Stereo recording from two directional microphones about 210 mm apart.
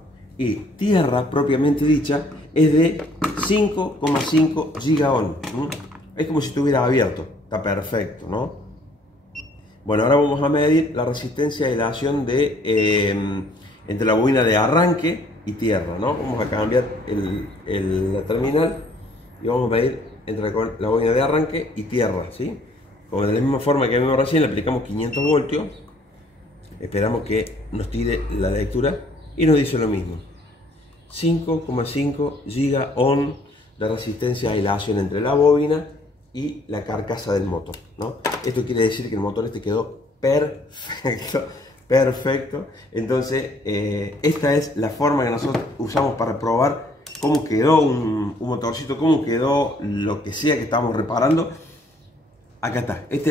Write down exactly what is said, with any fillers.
Y tierra propiamente dicha es de cinco coma cinco gigaohm. ¿Mm? Es como si estuviera abierto. Está perfecto, ¿no? Bueno, ahora vamos a medir la resistencia de aislación de, eh, entre la bobina de arranque y tierra, ¿no? Vamos a cambiar el, el, la terminal y vamos a medir entre la bobina de arranque y tierra, ¿sí? Como de la misma forma que vimos recién, le aplicamos quinientos voltios. Esperamos que nos tire la lectura y nos dice lo mismo. cinco coma cinco gigaohm de resistencia de aislación entre la bobina y la carcasa del motor, ¿no? Esto quiere decir que el motor este quedó perfecto, perfecto. Entonces, eh, esta es la forma que nosotros usamos para probar cómo quedó un, un motorcito, cómo quedó lo que sea que estamos reparando. Acá está. Este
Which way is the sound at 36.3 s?
20° left (ahead or behind).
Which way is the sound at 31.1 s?
30° left (ahead or behind).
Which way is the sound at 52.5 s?
10° left (ahead or behind).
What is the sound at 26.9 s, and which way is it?
A man's voice, 30° left (ahead or behind).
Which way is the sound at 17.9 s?
20° left (ahead or behind).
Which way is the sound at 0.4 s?
20° left (ahead or behind).